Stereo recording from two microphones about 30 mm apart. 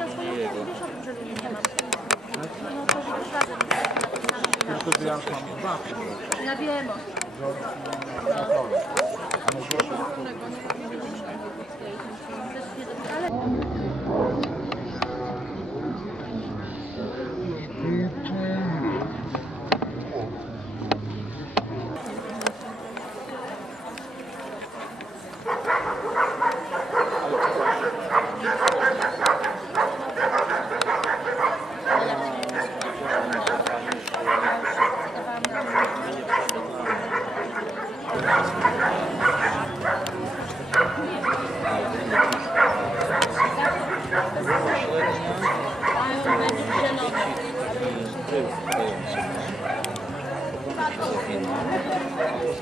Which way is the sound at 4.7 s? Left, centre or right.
Centre.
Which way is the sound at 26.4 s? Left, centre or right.
Centre.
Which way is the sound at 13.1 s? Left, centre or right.
Centre.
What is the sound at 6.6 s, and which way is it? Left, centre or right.
Speech, left.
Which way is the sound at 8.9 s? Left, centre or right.
Centre.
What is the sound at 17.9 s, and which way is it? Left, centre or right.
Livestock, left.